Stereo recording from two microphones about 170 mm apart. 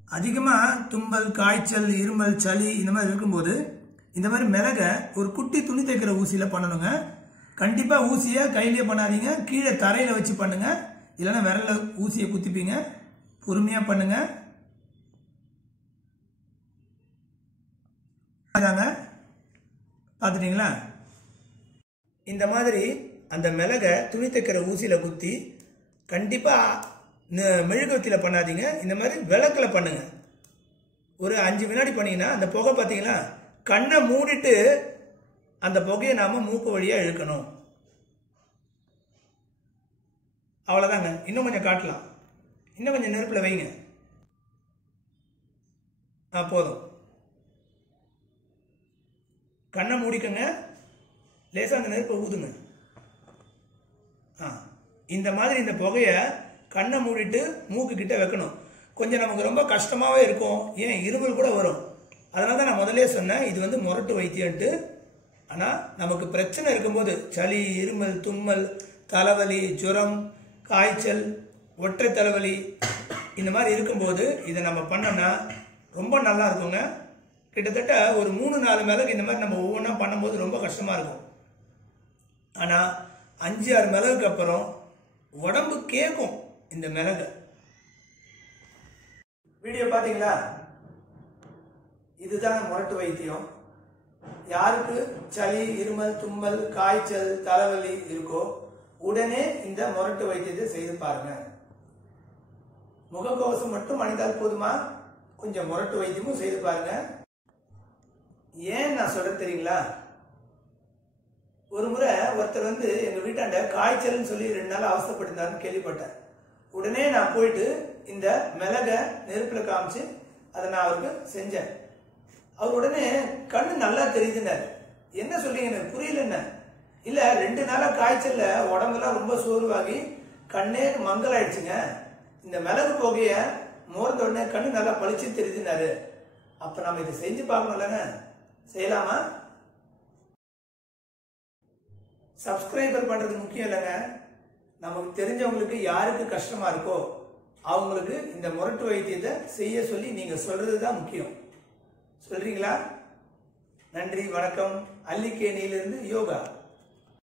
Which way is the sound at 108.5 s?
Centre (ahead or behind).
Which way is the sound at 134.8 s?
Centre (ahead or behind).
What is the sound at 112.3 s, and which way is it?
Speech, centre (ahead or behind).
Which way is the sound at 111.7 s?
Centre (ahead or behind).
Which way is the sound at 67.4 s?
85° left.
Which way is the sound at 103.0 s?
Centre (ahead or behind).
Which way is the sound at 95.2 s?
Centre (ahead or behind).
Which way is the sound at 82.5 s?
80° left.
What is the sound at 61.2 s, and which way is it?
Speech, 90° left.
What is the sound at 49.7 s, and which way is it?
Speech, 90° left.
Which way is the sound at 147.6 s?
Centre (ahead or behind).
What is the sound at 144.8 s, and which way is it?
Speech, centre (ahead or behind).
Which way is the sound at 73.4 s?
90° left.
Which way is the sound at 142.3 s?
Centre (ahead or behind).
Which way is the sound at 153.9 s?
Centre (ahead or behind).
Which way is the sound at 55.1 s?
80° left.